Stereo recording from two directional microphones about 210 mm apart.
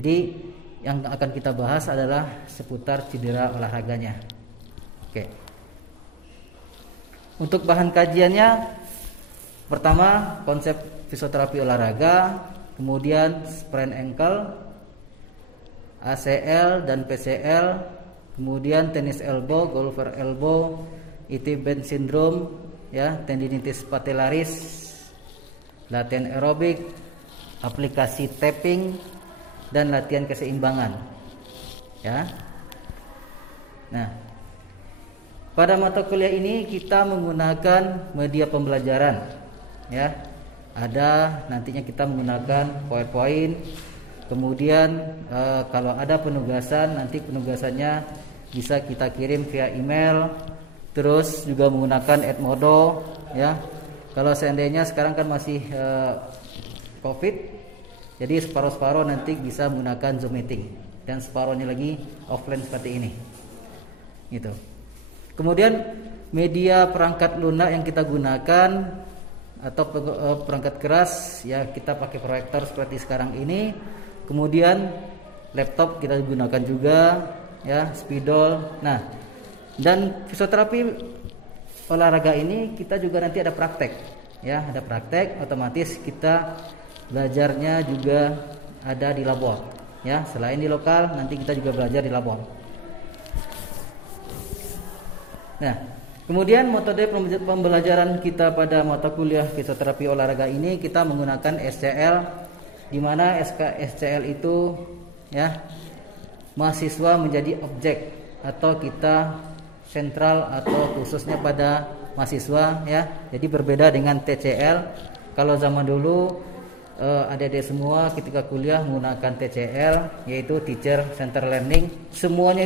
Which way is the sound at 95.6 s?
50° right (ahead or behind).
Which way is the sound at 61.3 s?
45° right (ahead or behind).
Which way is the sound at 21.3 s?
50° right (ahead or behind).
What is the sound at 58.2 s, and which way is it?
A man's voice, 45° right (ahead or behind).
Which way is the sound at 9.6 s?
50° right (ahead or behind).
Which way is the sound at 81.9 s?
45° right (ahead or behind).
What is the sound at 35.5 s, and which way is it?
A man's voice, 45° right (ahead or behind).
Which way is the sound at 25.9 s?
50° right (ahead or behind).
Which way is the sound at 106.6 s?
50° right (ahead or behind).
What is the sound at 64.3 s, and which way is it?
A man's voice, 50° right (ahead or behind).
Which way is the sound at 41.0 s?
50° right (ahead or behind).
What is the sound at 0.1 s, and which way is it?
A man's voice, 50° right (ahead or behind).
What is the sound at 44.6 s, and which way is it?
A man's voice, 50° right (ahead or behind).